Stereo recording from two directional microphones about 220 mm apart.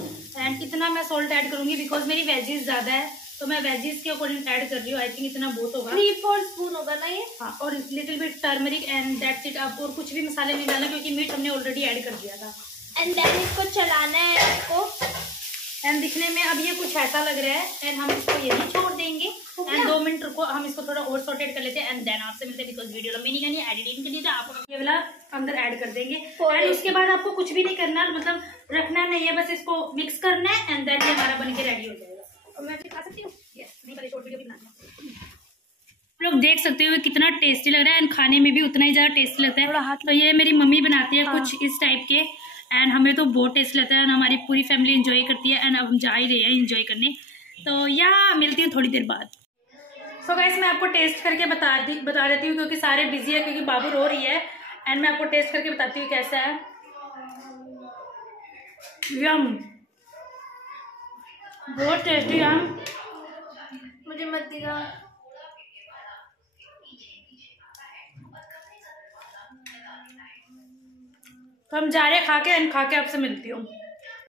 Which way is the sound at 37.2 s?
55° left (ahead or behind).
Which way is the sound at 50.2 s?
10° left (ahead or behind).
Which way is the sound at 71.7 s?
Centre (ahead or behind).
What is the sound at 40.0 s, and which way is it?
Speech, 50° left (ahead or behind).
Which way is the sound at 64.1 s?
15° left (ahead or behind).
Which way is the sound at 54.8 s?
10° left (ahead or behind).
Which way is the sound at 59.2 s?
Centre (ahead or behind).